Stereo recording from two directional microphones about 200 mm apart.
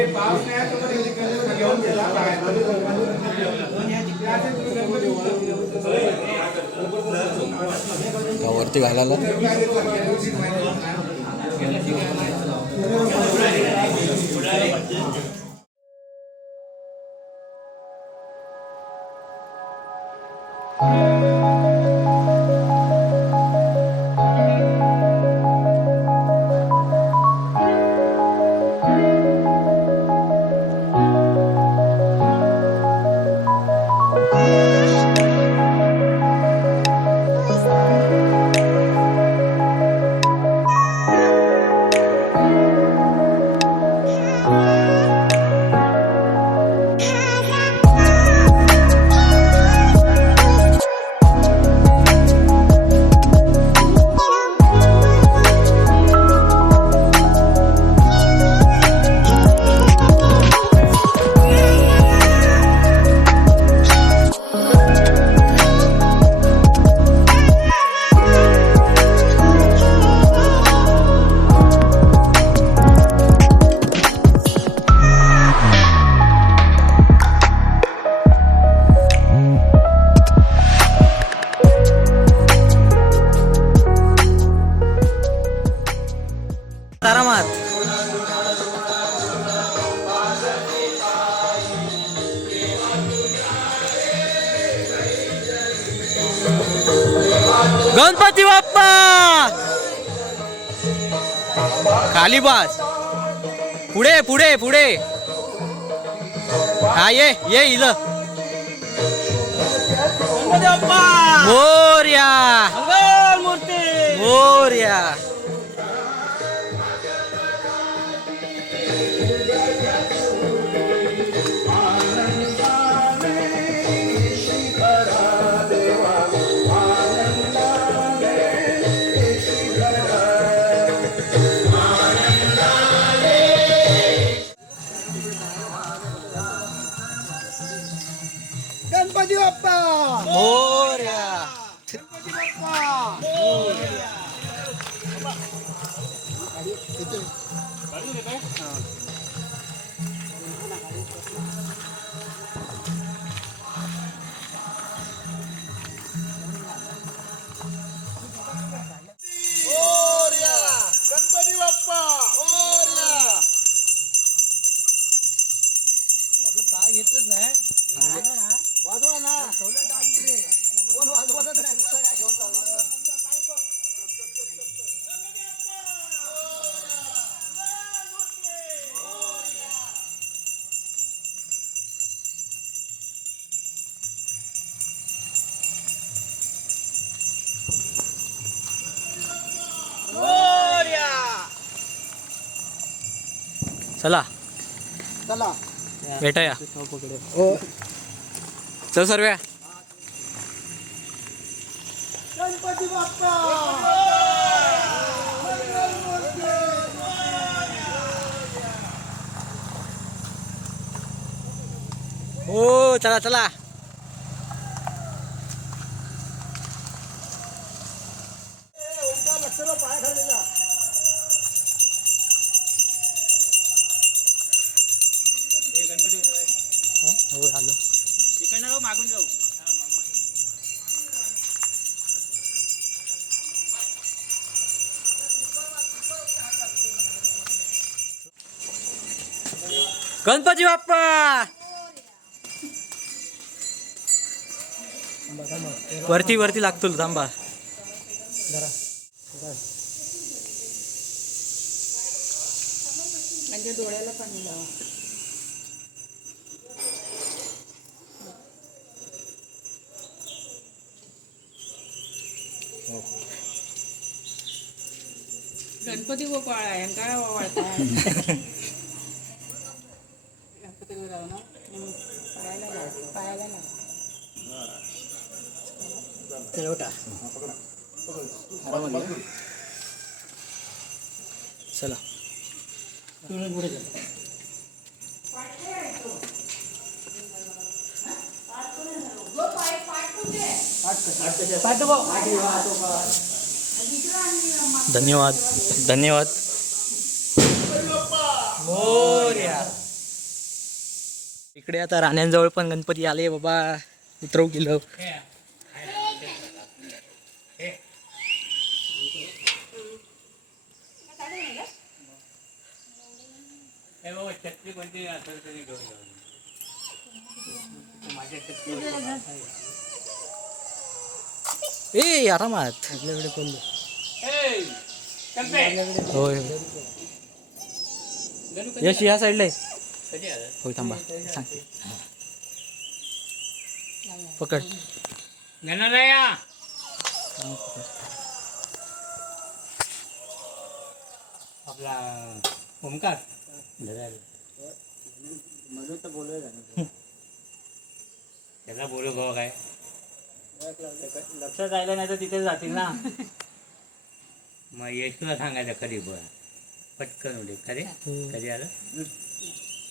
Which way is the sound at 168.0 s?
Centre (ahead or behind).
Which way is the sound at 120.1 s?
45° right (ahead or behind).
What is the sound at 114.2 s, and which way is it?
Speech, 10° left (ahead or behind).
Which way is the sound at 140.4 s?
10° right (ahead or behind).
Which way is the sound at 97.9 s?
Centre (ahead or behind).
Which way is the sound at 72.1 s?
Centre (ahead or behind).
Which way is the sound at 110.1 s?
Centre (ahead or behind).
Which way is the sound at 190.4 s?
10° left (ahead or behind).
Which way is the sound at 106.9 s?
Centre (ahead or behind).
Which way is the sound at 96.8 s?
20° left (ahead or behind).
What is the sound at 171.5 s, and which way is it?
Jingle bell, 15° left (ahead or behind).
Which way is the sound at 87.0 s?
Centre (ahead or behind).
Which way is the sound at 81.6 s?
Centre (ahead or behind).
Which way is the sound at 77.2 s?
Centre (ahead or behind).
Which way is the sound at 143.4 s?
45° right (ahead or behind).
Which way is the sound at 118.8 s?
45° right (ahead or behind).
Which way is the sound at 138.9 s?
45° right (ahead or behind).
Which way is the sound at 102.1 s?
Centre (ahead or behind).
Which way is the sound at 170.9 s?
25° left (ahead or behind).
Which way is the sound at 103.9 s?
Centre (ahead or behind).